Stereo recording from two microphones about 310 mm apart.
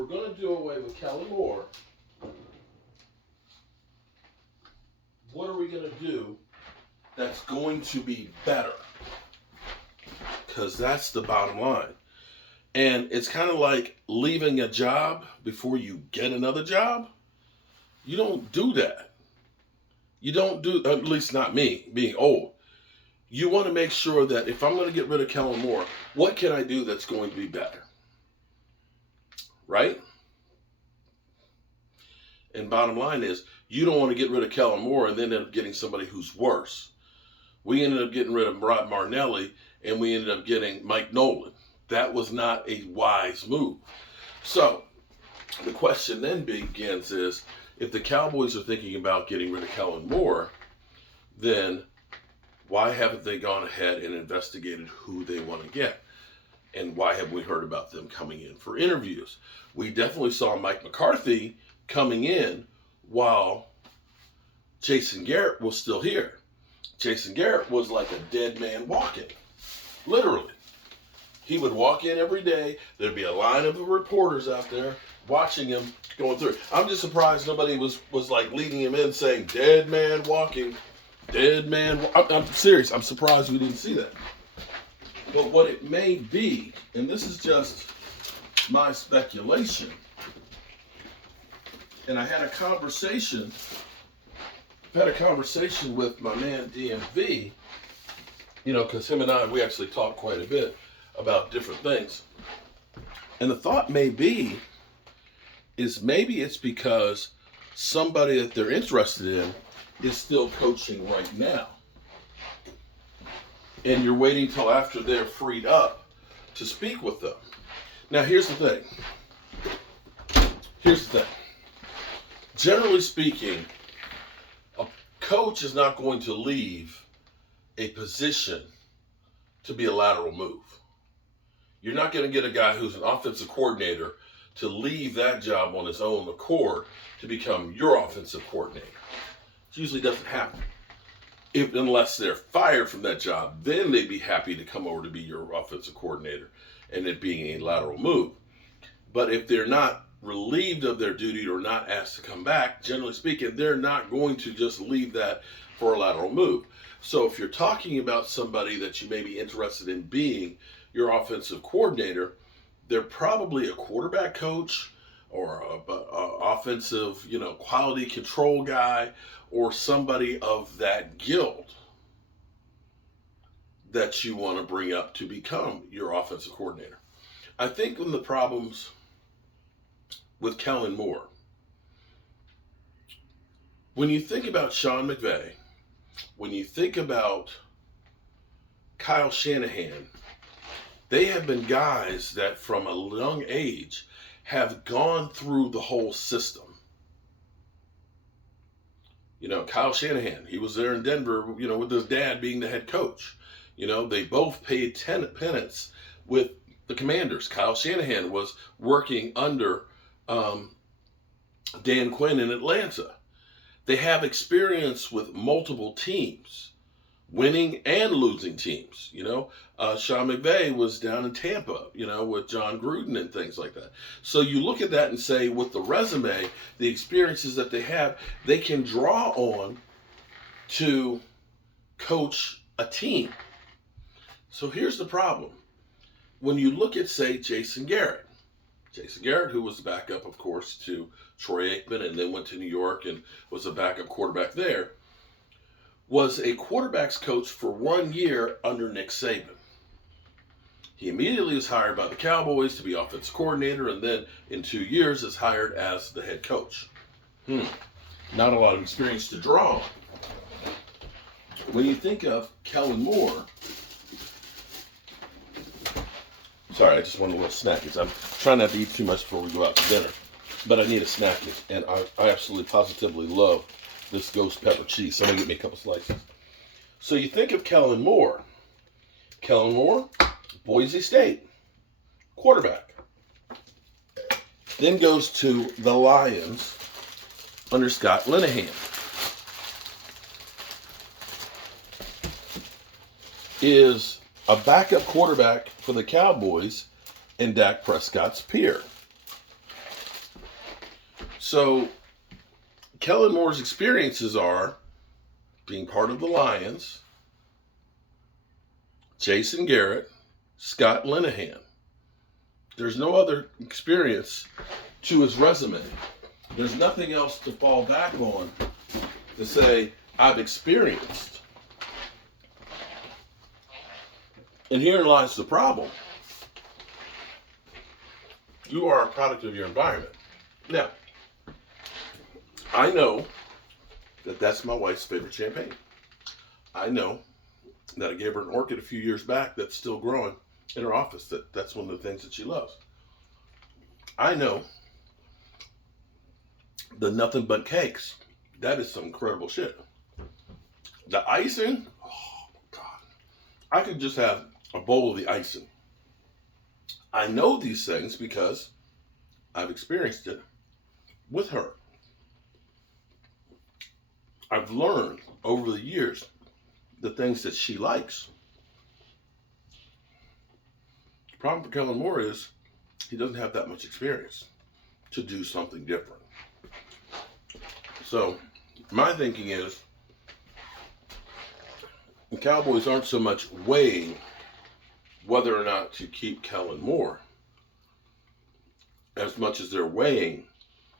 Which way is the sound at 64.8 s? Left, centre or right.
Centre.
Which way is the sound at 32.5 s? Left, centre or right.
Centre.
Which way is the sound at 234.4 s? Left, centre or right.
Centre.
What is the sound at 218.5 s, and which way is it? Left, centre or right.
Speech, centre.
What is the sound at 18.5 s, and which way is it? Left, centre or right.
Speech, centre.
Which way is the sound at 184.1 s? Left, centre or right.
Centre.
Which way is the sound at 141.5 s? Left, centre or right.
Centre.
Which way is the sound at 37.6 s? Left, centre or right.
Centre.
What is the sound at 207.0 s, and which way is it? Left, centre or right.
Speech, centre.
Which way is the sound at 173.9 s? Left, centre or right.
Centre.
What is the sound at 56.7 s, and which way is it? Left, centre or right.
A man's voice, centre.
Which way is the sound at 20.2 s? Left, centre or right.
Centre.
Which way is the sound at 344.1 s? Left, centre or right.
Centre.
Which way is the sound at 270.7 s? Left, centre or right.
Right.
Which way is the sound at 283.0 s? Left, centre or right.
Right.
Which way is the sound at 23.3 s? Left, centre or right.
Centre.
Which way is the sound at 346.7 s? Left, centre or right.
Centre.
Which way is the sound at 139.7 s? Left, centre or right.
Centre.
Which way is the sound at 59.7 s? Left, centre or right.
Centre.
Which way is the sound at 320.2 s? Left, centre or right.
Left.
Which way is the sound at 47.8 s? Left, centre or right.
Centre.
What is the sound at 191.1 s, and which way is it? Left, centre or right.
Speech, centre.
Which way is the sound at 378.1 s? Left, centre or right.
Centre.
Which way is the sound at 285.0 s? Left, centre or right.
Centre.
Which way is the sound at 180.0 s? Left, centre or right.
Centre.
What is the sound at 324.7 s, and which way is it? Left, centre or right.
Speech, centre.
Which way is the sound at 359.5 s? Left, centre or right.
Centre.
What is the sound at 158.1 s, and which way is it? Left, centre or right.
Speech, centre.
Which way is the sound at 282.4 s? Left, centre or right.
Right.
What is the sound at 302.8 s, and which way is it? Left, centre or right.
Speech, centre.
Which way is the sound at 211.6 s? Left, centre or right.
Centre.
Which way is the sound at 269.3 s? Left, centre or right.
Right.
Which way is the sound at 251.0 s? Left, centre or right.
Centre.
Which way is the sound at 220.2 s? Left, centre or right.
Centre.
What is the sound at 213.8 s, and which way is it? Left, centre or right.
Speech, centre.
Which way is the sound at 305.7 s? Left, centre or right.
Centre.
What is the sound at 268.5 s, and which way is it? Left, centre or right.
Speech, centre.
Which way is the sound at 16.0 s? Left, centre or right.
Centre.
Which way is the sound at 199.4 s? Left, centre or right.
Centre.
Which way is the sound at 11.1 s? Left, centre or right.
Centre.